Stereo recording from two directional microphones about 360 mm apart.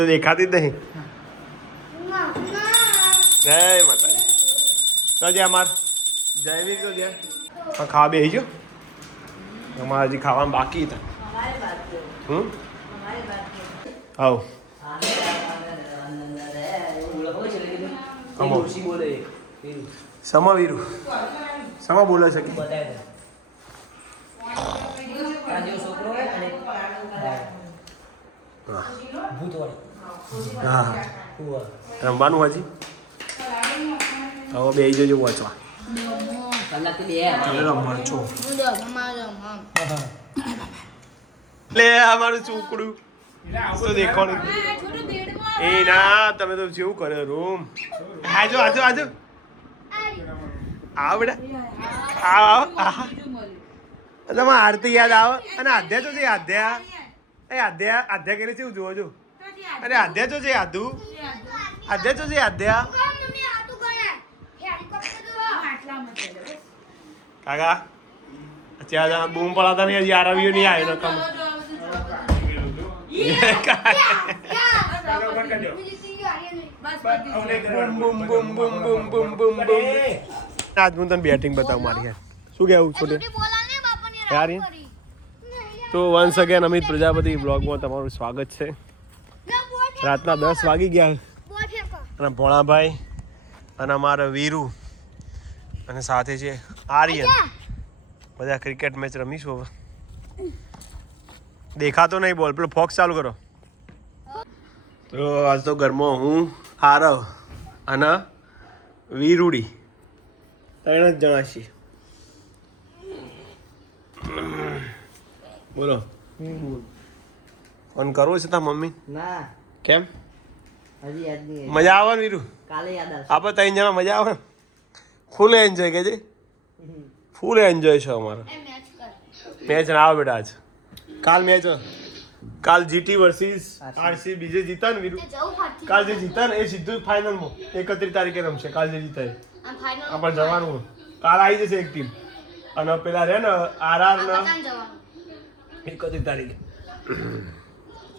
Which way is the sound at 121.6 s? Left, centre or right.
Centre.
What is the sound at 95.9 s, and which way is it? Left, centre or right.
Speech, centre.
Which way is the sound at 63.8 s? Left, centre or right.
Left.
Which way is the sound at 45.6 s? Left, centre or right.
Centre.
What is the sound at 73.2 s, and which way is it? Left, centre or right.
Speech, centre.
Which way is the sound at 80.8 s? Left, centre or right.
Centre.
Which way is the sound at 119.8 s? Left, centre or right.
Centre.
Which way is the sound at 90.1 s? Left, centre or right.
Centre.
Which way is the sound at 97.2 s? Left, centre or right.
Left.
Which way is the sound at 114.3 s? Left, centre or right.
Centre.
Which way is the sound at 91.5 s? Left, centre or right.
Centre.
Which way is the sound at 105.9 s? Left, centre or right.
Centre.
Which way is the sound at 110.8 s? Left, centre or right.
Centre.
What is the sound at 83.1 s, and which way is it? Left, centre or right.
Children playing, centre.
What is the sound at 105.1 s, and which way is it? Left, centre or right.
Speech, centre.